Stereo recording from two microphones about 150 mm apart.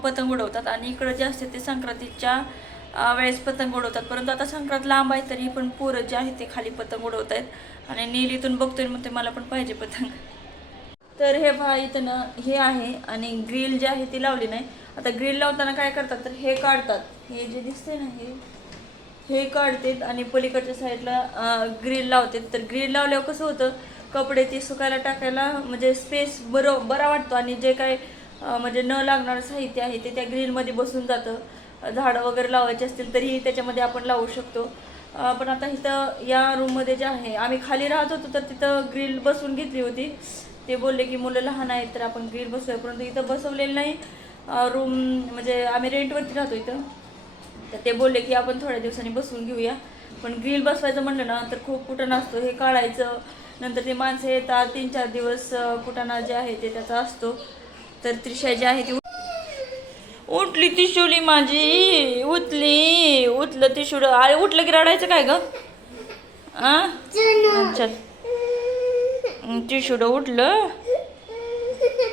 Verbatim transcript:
पतंग उडवतात आणि इकडं जे असते ते संक्रांतीच्या वेळेस पतंग उडवतात. परंतु आता संक्रांत लांब आहे तरी पण पोरं जे आहे ते खाली पतंग उडवत आहेत आणि नीलीतून बघतोय म्हणते मला पण पाहिजे पतंग. तर हे पहा इथं ना हे आहे आणि ग्रिल जे आहे ती लावली नाही. आता ग्रिल लावताना काय करतात तर हे काढतात, हे जे दिसते ना हे हे काढतात आणि पलीकडच्या साईडला ग्रिल लावतात. तर ग्रिल लावल्यावर कसं होतं कपडे ते सुकायला टाकायला म्हणजे स्पेस बरं बरा वाटतो आणि जे काय म्हणजे न लागणारं साहित्य आहे ते त्या ग्रिलमध्ये बसून जातं. झाडं वगैरे लावायची असतील तरीही त्याच्यामध्ये आपण लावू शकतो. पण आता इथं या रूममध्ये जे आहे आम्ही खाली राहत होतो तर तिथं ग्रिल बसवून घेतली होती. ते बोलले की मुलं लहान आहेत तर आपण ग्रिल बसवूया, परंतु इथं बसवलेलं नाही. रूम म्हणजे आम्ही रेंटवरती राहतो इथं, तर ते बोलले की आपण थोड्या दिवसांनी बसवून घेऊया. पण ग्रिल बसवायचं म्हणलं ना तर खूप कुठं असतो, हे काढायचं, नंतर ते माणसं येतात, तीन चार दिवस कुटाणा जे आहे ते त्याचा असतो. तर त्रिशा जी आहे ती उठली, त्रिशुली माझी उठली, उठलं त्रिशूळ. अरे उठलं की रडायचं काय ग? आ चल त्रिशूळ उठलं.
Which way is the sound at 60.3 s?
10° left (ahead or behind).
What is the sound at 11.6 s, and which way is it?
A woman's voice, 30° left (ahead or behind).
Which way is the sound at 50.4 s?
10° left (ahead or behind).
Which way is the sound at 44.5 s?
10° left (ahead or behind).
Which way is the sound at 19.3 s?
25° left (ahead or behind).